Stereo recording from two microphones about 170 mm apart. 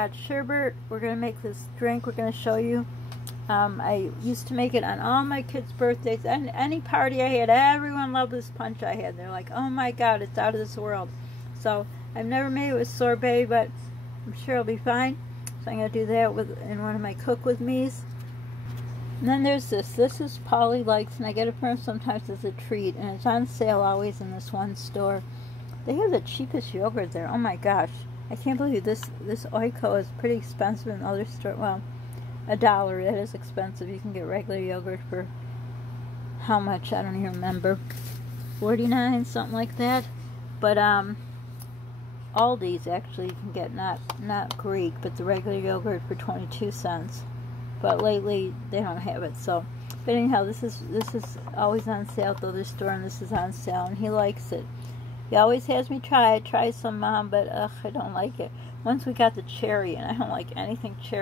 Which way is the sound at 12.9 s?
10° left (ahead or behind).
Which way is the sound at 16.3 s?
40° left (ahead or behind).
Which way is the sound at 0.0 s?
50° left (ahead or behind).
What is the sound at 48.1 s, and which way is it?
Speech, 15° left (ahead or behind).